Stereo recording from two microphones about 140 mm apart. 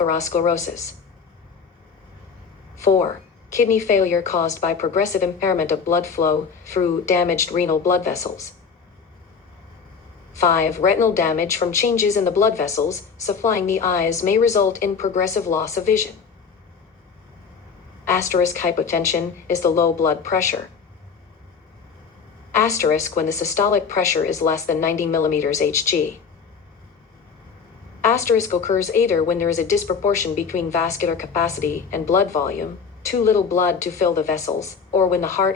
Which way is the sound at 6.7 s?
55° left (ahead or behind).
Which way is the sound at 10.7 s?
20° left (ahead or behind).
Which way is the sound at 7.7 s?
20° left (ahead or behind).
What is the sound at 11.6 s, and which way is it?
Speech, 30° left (ahead or behind).